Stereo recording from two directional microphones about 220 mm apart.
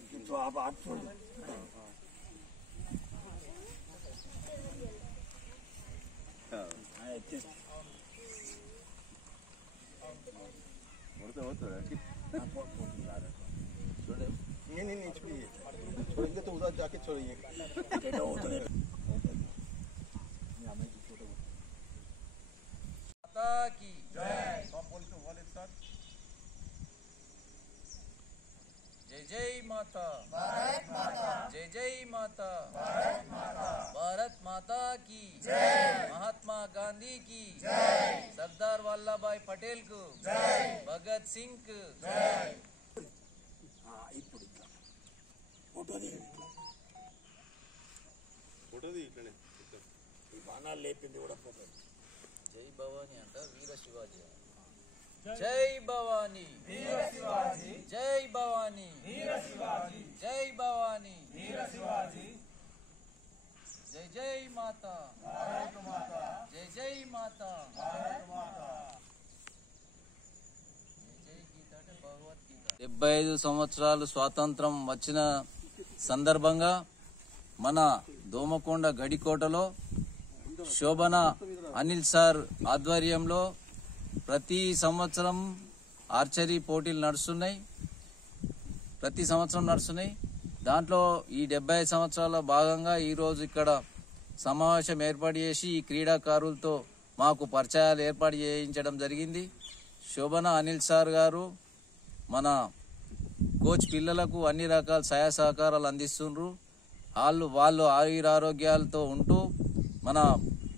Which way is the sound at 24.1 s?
10° left (ahead or behind).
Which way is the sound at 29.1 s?
Centre (ahead or behind).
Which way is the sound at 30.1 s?
15° right (ahead or behind).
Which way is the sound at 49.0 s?
45° right (ahead or behind).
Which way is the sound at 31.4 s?
Centre (ahead or behind).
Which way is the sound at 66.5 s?
Centre (ahead or behind).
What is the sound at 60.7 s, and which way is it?
Speech, centre (ahead or behind).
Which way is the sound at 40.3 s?
15° right (ahead or behind).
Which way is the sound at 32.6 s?
10° right (ahead or behind).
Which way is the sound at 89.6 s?
Centre (ahead or behind).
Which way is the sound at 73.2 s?
20° right (ahead or behind).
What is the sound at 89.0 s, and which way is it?
Speech, centre (ahead or behind).